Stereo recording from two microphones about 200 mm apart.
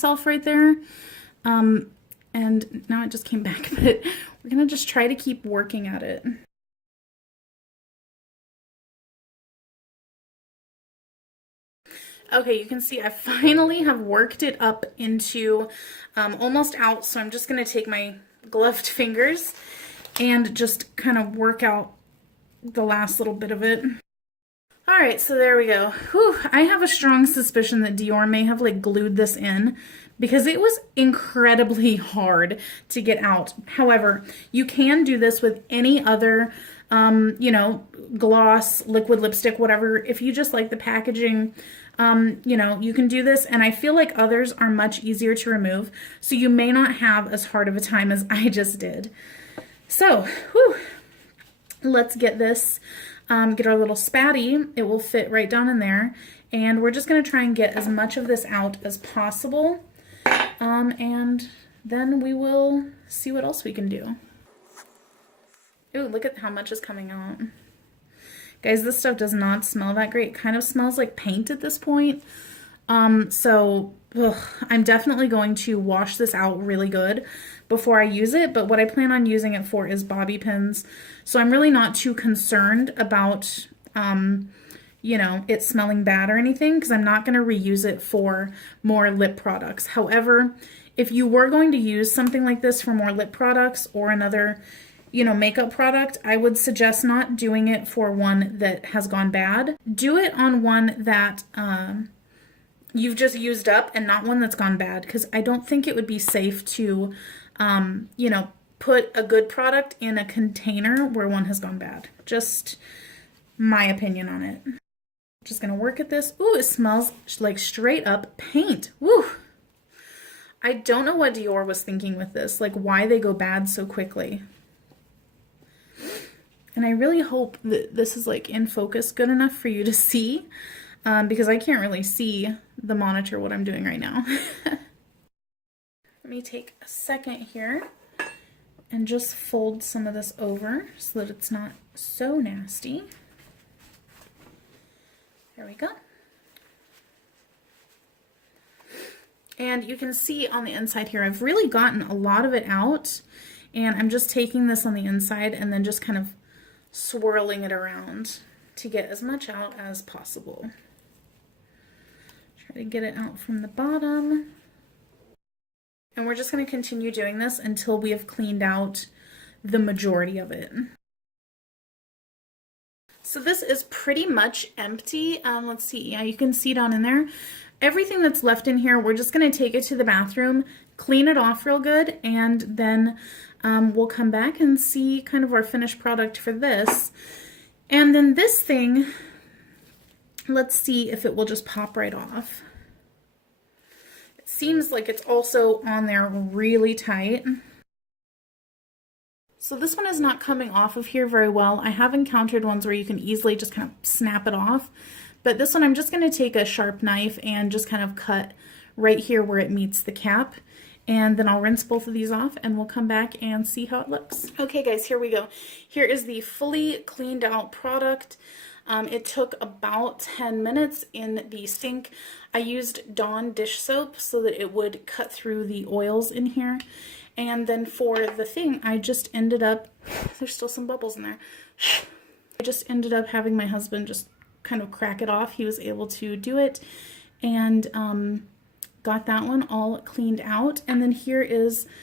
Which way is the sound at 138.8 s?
60° left (ahead or behind).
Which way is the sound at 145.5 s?
55° left (ahead or behind).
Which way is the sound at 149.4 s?
50° left (ahead or behind).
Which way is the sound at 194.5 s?
55° left (ahead or behind).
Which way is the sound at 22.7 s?
50° left (ahead or behind).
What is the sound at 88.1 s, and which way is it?
A woman's voice, 55° left (ahead or behind).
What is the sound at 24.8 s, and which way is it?
Speech, 45° left (ahead or behind).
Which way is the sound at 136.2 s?
55° left (ahead or behind).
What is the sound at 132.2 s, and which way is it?
Speech, 50° left (ahead or behind).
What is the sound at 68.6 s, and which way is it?
Speech, 55° left (ahead or behind).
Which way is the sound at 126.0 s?
50° left (ahead or behind).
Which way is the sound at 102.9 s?
55° left (ahead or behind).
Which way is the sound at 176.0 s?
40° left (ahead or behind).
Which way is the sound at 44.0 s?
55° left (ahead or behind).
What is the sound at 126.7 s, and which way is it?
Speech, 55° left (ahead or behind).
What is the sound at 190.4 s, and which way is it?
Speech, 55° left (ahead or behind).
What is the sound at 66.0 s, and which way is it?
Speech, 55° left (ahead or behind).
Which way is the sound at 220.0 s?
35° left (ahead or behind).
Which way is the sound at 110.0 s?
55° left (ahead or behind).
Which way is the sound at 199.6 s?
40° left (ahead or behind).